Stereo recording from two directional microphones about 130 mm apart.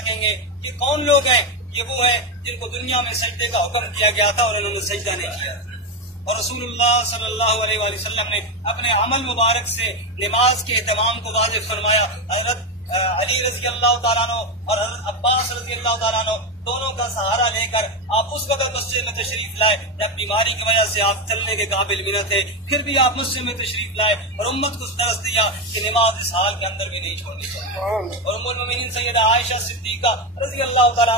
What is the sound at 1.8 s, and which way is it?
A man's voice, 50° left (ahead or behind).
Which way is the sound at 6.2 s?
55° left (ahead or behind).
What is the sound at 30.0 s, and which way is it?
A man's voice, 45° left (ahead or behind).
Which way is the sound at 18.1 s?
45° left (ahead or behind).